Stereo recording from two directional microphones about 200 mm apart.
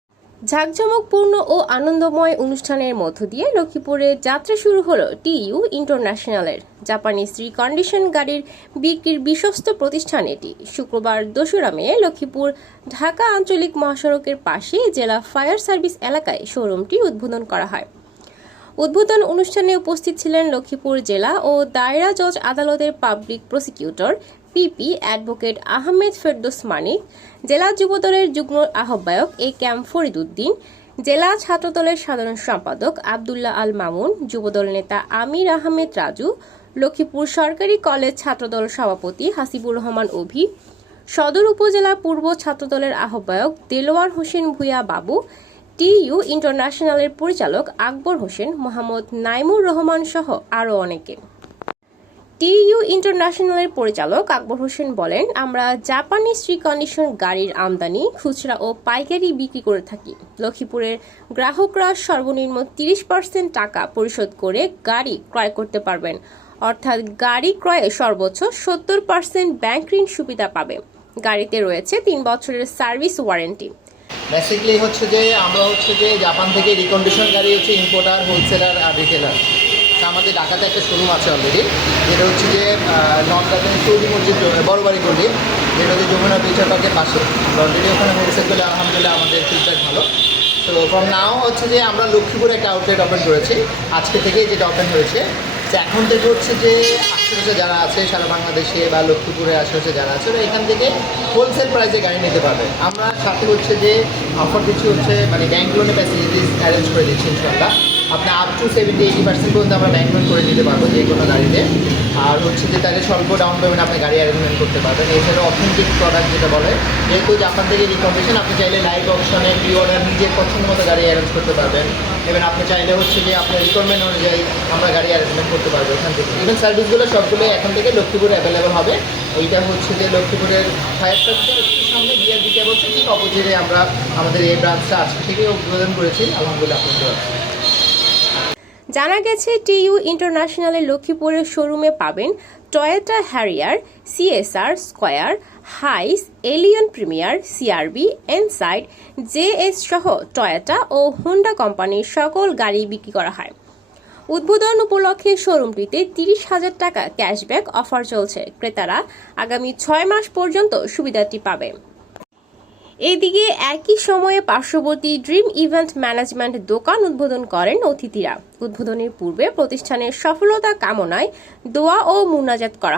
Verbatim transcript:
জাঁকজমকপূর্ণ ও আনন্দময় অনুষ্ঠানের মধ্য দিয়ে লক্ষ্মীপুরে যাত্রা শুরু হলো টিইউ ইন্টারন্যাশনালের। জাপানিজ রিকন্ডিশন গাড়ির বিক্রির বিশ্বস্ত প্রতিষ্ঠান এটি। শুক্রবার দোসরা মে লক্ষ্মীপুর ঢাকা আঞ্চলিক মহাসড়কের পাশে জেলা ফায়ার সার্ভিস এলাকায় শোরুমটি উদ্বোধন করা হয়। উদ্বোধন অনুষ্ঠানে উপস্থিত ছিলেন লক্ষ্মীপুর জেলা ও দায়রা জজ আদালতের public prosecutor PP advocate Ahmed Ferdous মানিক, জেলা যুবদলের যুগ্ম আহ্বায়ক এ ক্যাম ফরিদউদ্দিন, জেলা ছাত্রদলের সাধারণ সম্পাদক আবদুল্লাহ আল মামুন, যুবদল নেতা আমির আহমেদ রাজু, লক্ষ্মীপুর সরকারি কলেজ ছাত্রদল সভাপতি হাসিবুর রহমান অভি, সদর উপজেলা পূর্ব ছাত্রদলের আহ্বায়ক দেলোয়ার হোসেন ভূঁইয়া বাবু, টিইউ ইন্টারন্যাশনালের পরিচালক আকবর হোসেন, মোহাম্মদ নাইমুর রহমান সহ আরও অনেকে। টিইউ ইন্টারন্যাশনালের পরিচালক আকবর হোসেন বলেন, আমরা জাপানিজ রিকন্ডিশন গাড়ির আমদানি, খুচরা ও পাইকারি বিক্রি করে থাকি। লক্ষ্মীপুরের গ্রাহকরা সর্বনিম্ন তিরিশ পার্সেন্ট টাকা পরিশোধ করে গাড়ি ক্রয় করতে পারবেন, অর্থাৎ গাড়ি ক্রয়ে সর্বোচ্চ সত্তর পার্সেন্ট ব্যাংক ঋণ সুবিধা পাবে। গাড়িতে রয়েছে তিন বছরের সার্ভিস ওয়ারেন্টি। বেসিক্যালি হচ্ছে যে আমরা হচ্ছে যে জাপান থেকে রিকন্ডিশন গাড়ি হচ্ছে ইম্পোর্টার, হোলসেলার আর রিটেলার। আমাদের ঢাকাতে একটা শোরুম আছে অলরেডি, যেটা হচ্ছে যে নর্থ সৌদি মসজিদ বড়বাড়ি গলি, যেটা হচ্ছে যমুনা ফিউচার পার্কের পাশে। আমরা অলরেডি ওখানে হোলসেল করলে আলহামদুলিল্লাহ আমাদের ফিডব্যাক ভালো। তো ফ্রম নাও হচ্ছে যে আমরা লক্ষ্মীপুরে একটা আউটলেট ওপেন করেছি আজকে থেকেই, যেটা ওপেন হয়েছে। তো এখন থেকে হচ্ছে যে আশেপাশে যারা আছে সারা বাংলাদেশে বা লক্ষ্মীপুরের আশেপাশে যারা আছে ওরা এখান থেকে হোলসেল প্রাইসে গাড়ি নিতে পারবে। আমরা সাথে হচ্ছে যে অফার দিচ্ছি হচ্ছে মানে ব্যাংক লোনের ফ্যাসিলিটিস অ্যারেঞ্জ করে দিচ্ছি ইনশাআল্লাহ। আপনার up to seventy eighty percent পর্যন্ত আমরা ব্যাংক লোন করে দিতে পারবো যে কোনো গাড়িতে। আর হচ্ছে যে তাদের স্বল্প ডাউন পেমেন্ট আপনি গাড়ি অ্যারেঞ্জমেন্ট করতে পারবেন। এছাড়া অথেন্টিক প্রোডাক্ট যেটা বলে, যেহেতু জাপান থেকে রিকন্ডিশন, আপনি চাইলে লাইভ অপশনে প্রি অর্ডার নিজের পছন্দ মতো গাড়ি অ্যারেঞ্জ করতে পারবেন। এবং আপনি চাইলে হচ্ছে যে আপনার রিকোয়ারমেন্ট অনুযায়ী আমরা গাড়ি অ্যারেঞ্জমেন্ট করতে পারবো এখান থেকে। ইভেন সার্ভিসগুলো সবগুলো এখন থেকে লক্ষ্মীপুরে অ্যাভেলেবল হবে। এইটা হচ্ছে যে লক্ষ্মীপুরের ফায়ার সার্ভিসের সামনে বিআর দিতে বলছে ঠিক অপোজিটে আমরা আমাদের এই ব্রাঞ্চটা আজকে থেকে উদ্বোধন করেছি আলহামদুলিল্লাহ। আপনাদের জানা গেছে টিইউ ইন্টারন্যাশনালের লক্ষ্মীপুরের শোরুমে পাবেন Toyota Harrier, CSR, square, হাইস, Allion premier, CRB, এনসাইড, JS সহ টয়োটা ও হোন্ডা কোম্পানির সকল গাড়ি বিক্রি করা হয়। উদ্বোধন উপলক্ষে শোরুমটিতে তিরিশ হাজার টাকা ক্যাশব্যাক অফার চলছে। ক্রেতারা আগামী ছয় মাস পর্যন্ত সুবিধাটি পাবে। এদিকে একই সময়ে পার্শ্ববর্তী ড্রিম ইভেন্ট ম্যানেজমেন্ট দোকান উদ্বোধন করেন অতিথিরা। উদ্বোধনের পূর্বে প্রতিষ্ঠানের সফলতা কামনায় দোয়া ও মুনাজাত করা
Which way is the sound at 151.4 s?
10° right (ahead or behind).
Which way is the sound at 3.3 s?
15° right (ahead or behind).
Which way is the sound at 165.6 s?
10° right (ahead or behind).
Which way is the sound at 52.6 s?
15° right (ahead or behind).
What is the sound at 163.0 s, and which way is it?
A child's voice, 5° right (ahead or behind).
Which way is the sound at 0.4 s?
10° right (ahead or behind).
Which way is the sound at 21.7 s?
20° right (ahead or behind).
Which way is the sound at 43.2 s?
20° right (ahead or behind).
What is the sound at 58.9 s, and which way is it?
A woman's voice, 10° right (ahead or behind).